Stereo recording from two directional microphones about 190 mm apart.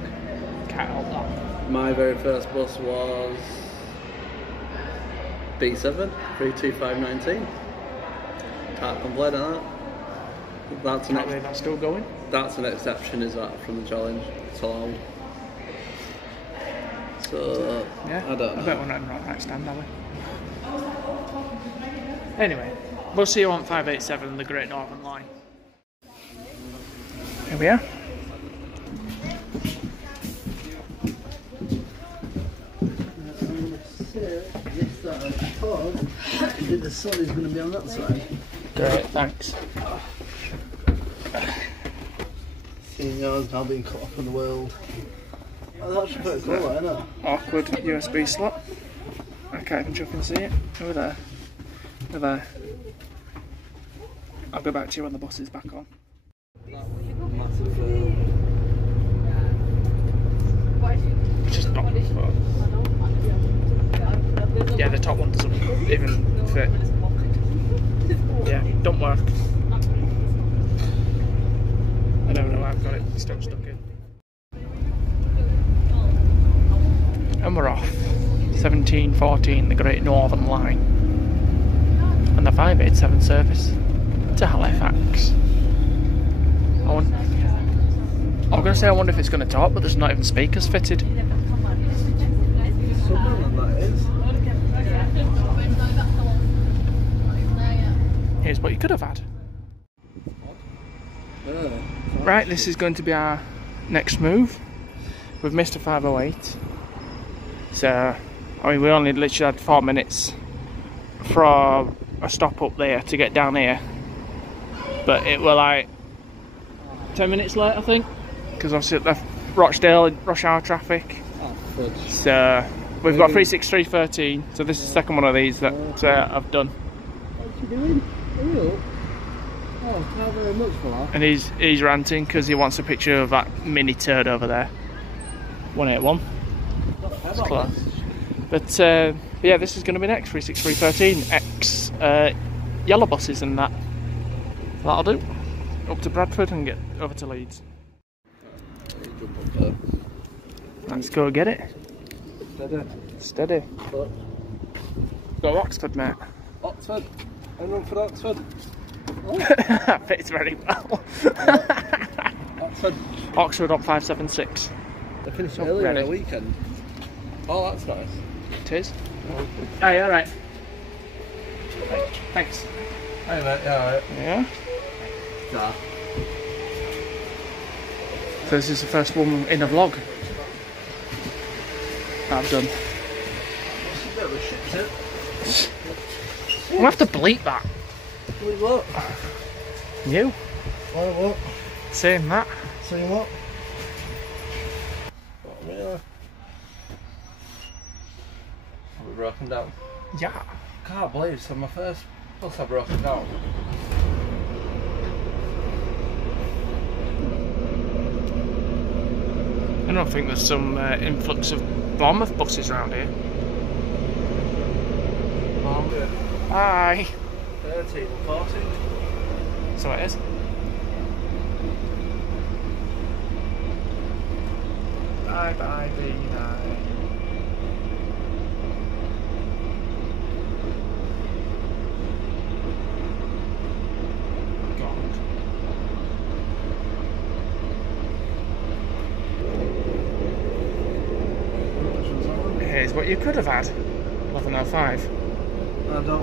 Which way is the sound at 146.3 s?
5° right (ahead or behind).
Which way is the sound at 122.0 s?
10° right (ahead or behind).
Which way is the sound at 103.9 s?
5° right (ahead or behind).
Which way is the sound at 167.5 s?
50° right (ahead or behind).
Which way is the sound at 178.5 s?
15° right (ahead or behind).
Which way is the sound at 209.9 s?
10° right (ahead or behind).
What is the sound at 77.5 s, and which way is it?
Music, 5° left (ahead or behind).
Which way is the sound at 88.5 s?
10° right (ahead or behind).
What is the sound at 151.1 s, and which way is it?
Speech, 10° right (ahead or behind).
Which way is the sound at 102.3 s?
5° left (ahead or behind).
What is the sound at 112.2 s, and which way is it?
Speech, 15° right (ahead or behind).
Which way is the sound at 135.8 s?
35° right (ahead or behind).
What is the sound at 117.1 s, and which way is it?
Speech, 35° right (ahead or behind).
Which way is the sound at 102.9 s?
20° right (ahead or behind).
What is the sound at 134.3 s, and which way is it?
Speech, 15° right (ahead or behind).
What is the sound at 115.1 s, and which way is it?
Speech, 5° left (ahead or behind).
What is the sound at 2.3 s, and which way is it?
Speech, 25° right (ahead or behind).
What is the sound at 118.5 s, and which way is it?
Speech, 20° right (ahead or behind).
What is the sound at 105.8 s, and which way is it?
Speech, 20° left (ahead or behind).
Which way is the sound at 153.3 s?
15° right (ahead or behind).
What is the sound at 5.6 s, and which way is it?
Speech, 20° right (ahead or behind).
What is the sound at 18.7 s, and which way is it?
A woman's voice, 15° left (ahead or behind).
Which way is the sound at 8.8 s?
20° right (ahead or behind).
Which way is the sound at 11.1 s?
5° left (ahead or behind).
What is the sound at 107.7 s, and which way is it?
Speech, 5° right (ahead or behind).